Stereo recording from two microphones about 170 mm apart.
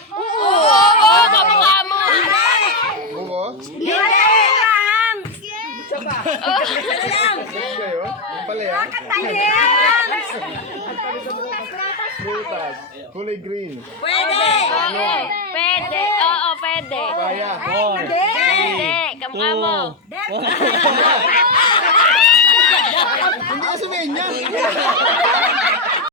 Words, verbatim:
Oo! Oo! Kamukha mo! Oo? Hindi! Lang! Isa pa! Isa lang! Kayo? Yung pala yan? Prutas. Kulay green. Pwede! Pwede! Oo, pwede! Kaya! Hindi! Hindi! Kamukha mo! Hindi ka sabihin niya!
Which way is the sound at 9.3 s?
40° left (ahead or behind).